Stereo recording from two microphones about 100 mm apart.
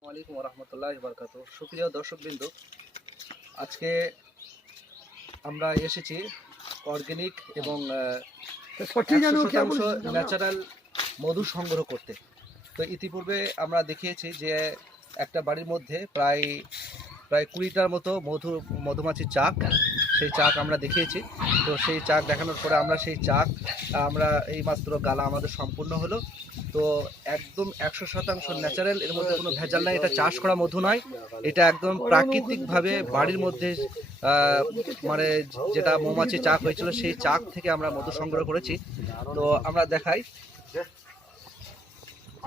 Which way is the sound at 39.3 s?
15° right (ahead or behind).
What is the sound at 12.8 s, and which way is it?
Speech, 20° right (ahead or behind).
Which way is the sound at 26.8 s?
25° right (ahead or behind).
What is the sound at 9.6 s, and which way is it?
Speech, 25° right (ahead or behind).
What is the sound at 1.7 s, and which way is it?
Speech, 25° right (ahead or behind).